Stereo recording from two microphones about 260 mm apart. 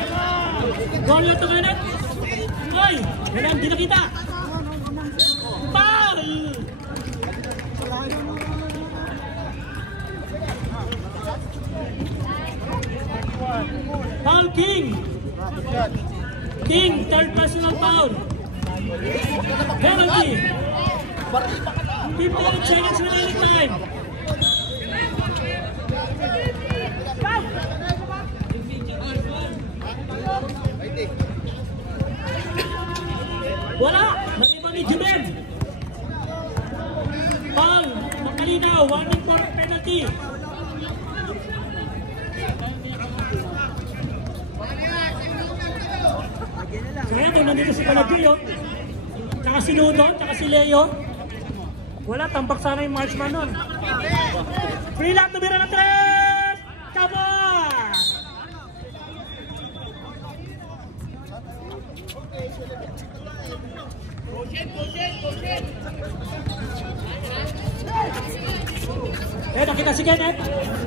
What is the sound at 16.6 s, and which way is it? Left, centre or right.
A man's voice, right.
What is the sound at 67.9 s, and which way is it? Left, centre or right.
Music, centre.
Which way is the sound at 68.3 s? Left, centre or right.
Left.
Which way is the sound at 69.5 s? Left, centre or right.
Left.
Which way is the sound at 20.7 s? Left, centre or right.
Left.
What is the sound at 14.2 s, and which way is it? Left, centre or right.
A man's voice, right.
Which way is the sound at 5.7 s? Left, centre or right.
Right.